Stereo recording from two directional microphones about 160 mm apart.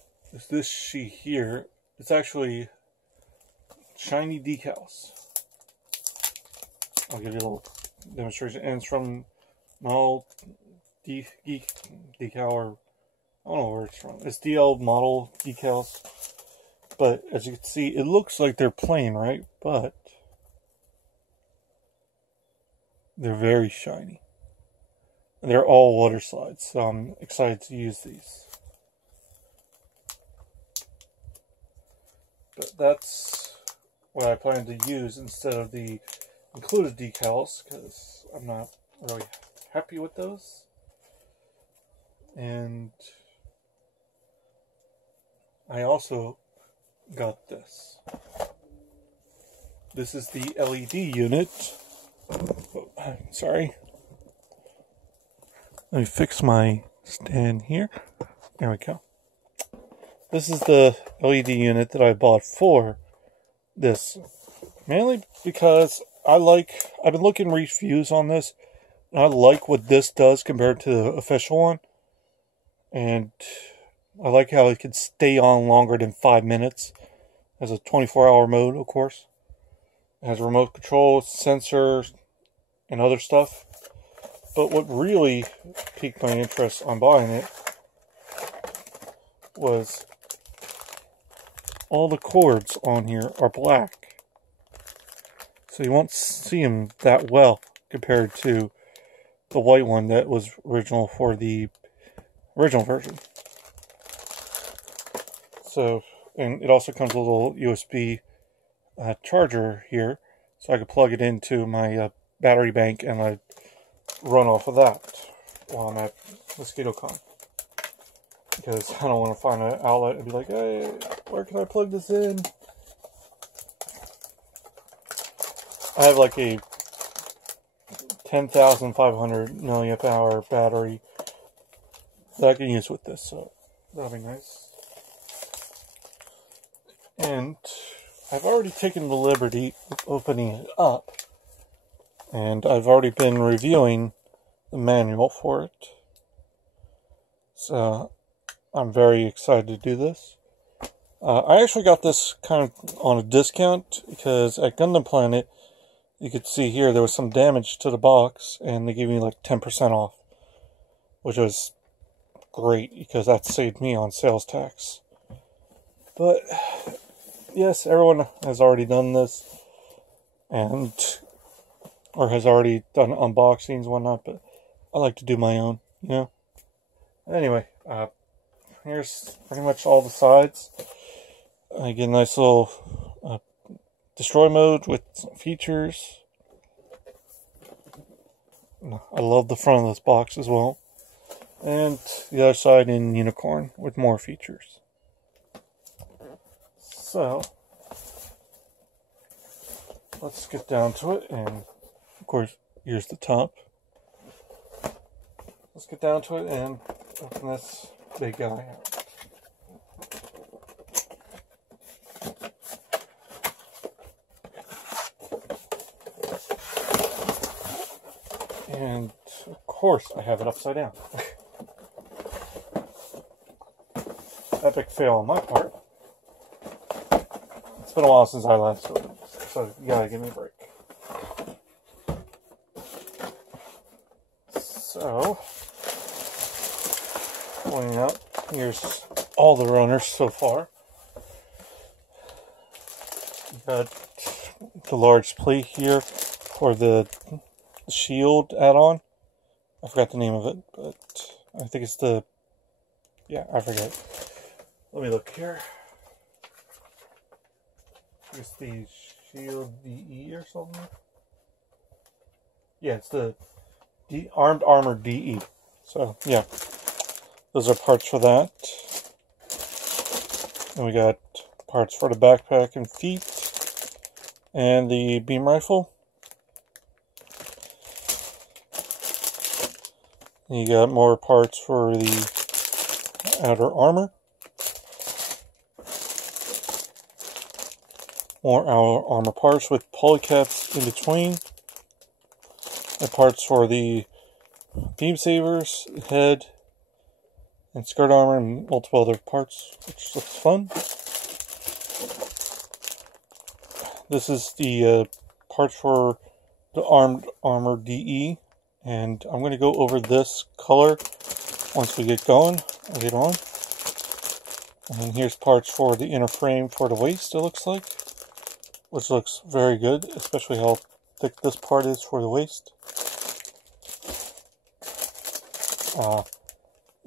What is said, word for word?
is this sheet here. It's actually shiny decals. I'll give you a little demonstration. And it's from Model D Geek Decal, or I don't know where it's from. It's D L Model decals. But as you can see, it looks like they're plain, right? But they're very shiny. They're all water slides, so I'm excited to use these. But that's what I plan to use instead of the included decals, because I'm not really happy with those. And I also got this. This is the L E D unit. Oh, sorry. Let me fix my stand here. There we go. This is the L E D unit that I bought for this. Mainly because I like, I've been looking at reviews on this, and I like what this does compared to the official one. And I like how it can stay on longer than five minutes. It has a twenty-four hour mode, of course. It has remote control, sensors, and other stuff. But what really piqued my interest on buying it was all the cords on here are black. So you won't see them that well compared to the white one that was original for the original version. So, and it also comes with a little U S B uh, charger here, so I could plug it into my uh, battery bank and I run off of that while I'm at MosquitoCon. Because I don't want to find an outlet and be like, hey, where can I plug this in? I have like a ten thousand five hundred milliamp hour battery that I can use with this, so that'll be nice. And I've already taken the liberty of opening it up, and I've already been reviewing the manual for it. So I'm very excited to do this. Uh, I actually got this kind of on a discount because at Gundam Planet, you could see here there was some damage to the box, and they gave me like ten percent off, which was great because that saved me on sales tax. But yes, everyone has already done this, and or has already done unboxings and whatnot, but I like to do my own, you know? Anyway, uh, here's pretty much all the sides. I get a nice little uh, destroy mode with some features. I love the front of this box as well. And the other side in unicorn with more features. So, let's get down to it. And of course, here's the top. Let's get down to it and open this big guy out. And of course I have it upside down. Epic fail on my part. It's been a while since I last opened this, so you gotta give me a break. So, pointing out, here's all the runners so far. Got the large plate here for the shield add-on. I forgot the name of it, but I think it's the, yeah, I forget. Let me look here. It's the Shield D E or something. Yeah, it's the D Armed Armor D E. So, yeah. Those are parts for that. And we got parts for the backpack and feet. And the beam rifle. You got more parts for the outer armor. More outer armor parts with polycaps in between. And parts for the beam sabers, head, and skirt armor, and multiple other parts, which looks fun. This is the uh, parts for the Armed Armor D E. And I'm going to go over this color once we get going, later on. And here's parts for the inner frame for the waist, it looks like. Which looks very good, especially how thick this part is for the waist. Uh,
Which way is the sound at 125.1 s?
20° right (ahead or behind).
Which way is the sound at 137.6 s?
40° right (ahead or behind).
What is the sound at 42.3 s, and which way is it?
Speech, 80° right.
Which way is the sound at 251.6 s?
50° right (ahead or behind).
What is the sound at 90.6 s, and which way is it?
Crumpling, centre (ahead or behind).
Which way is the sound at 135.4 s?
10° right (ahead or behind).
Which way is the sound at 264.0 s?
45° right (ahead or behind).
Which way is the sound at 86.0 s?
60° right (ahead or behind).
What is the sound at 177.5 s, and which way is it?
Speech, 60° right (ahead or behind).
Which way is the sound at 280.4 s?
30° right (ahead or behind).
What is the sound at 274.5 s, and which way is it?
Speech, 50° right (ahead or behind).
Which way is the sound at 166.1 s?
60° right (ahead or behind).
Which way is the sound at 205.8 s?
45° right (ahead or behind).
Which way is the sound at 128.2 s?
55° right (ahead or behind).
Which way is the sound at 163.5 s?
40° right (ahead or behind).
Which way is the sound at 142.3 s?
25° right (ahead or behind).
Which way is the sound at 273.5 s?
25° right (ahead or behind).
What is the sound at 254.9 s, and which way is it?
Speech, 50° right (ahead or behind).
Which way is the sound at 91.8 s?
55° right (ahead or behind).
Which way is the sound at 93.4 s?
55° right (ahead or behind).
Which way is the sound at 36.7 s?
70° right (ahead or behind).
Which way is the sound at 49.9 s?
75° right (ahead or behind).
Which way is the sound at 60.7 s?
50° right (ahead or behind).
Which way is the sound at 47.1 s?
75° right (ahead or behind).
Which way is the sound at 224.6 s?
35° right (ahead or behind).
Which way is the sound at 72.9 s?
60° right (ahead or behind).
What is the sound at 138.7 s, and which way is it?
Speech, 55° right (ahead or behind).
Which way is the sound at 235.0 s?
25° right (ahead or behind).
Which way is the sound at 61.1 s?
55° right (ahead or behind).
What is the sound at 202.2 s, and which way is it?
Speech, 60° right (ahead or behind).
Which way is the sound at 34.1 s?
75° right (ahead or behind).